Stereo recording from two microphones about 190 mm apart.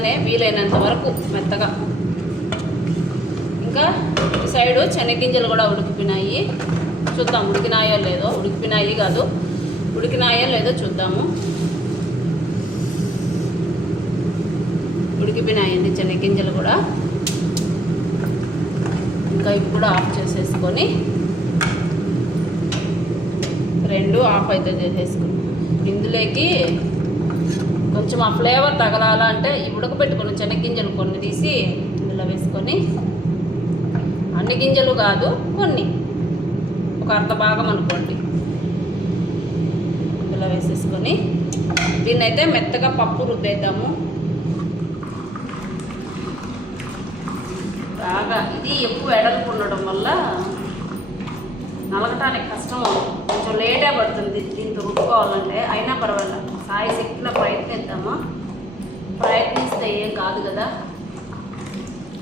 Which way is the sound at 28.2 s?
25° left (ahead or behind).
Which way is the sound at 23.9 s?
45° left (ahead or behind).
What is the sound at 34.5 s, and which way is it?
A woman's voice, 25° left (ahead or behind).